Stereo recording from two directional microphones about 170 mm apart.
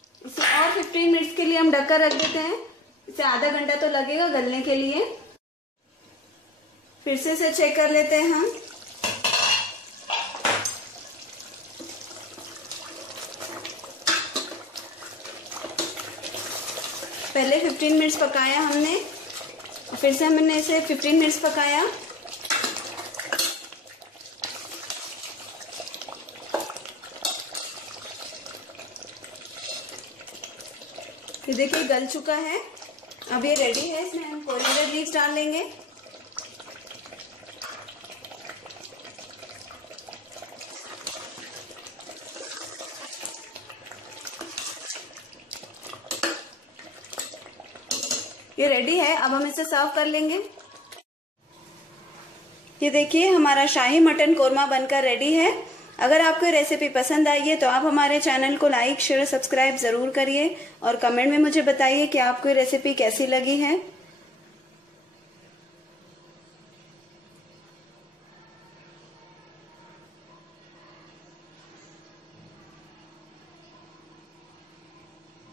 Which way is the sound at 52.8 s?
10° left (ahead or behind).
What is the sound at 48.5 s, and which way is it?
A woman's voice, 20° left (ahead or behind).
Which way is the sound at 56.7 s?
5° left (ahead or behind).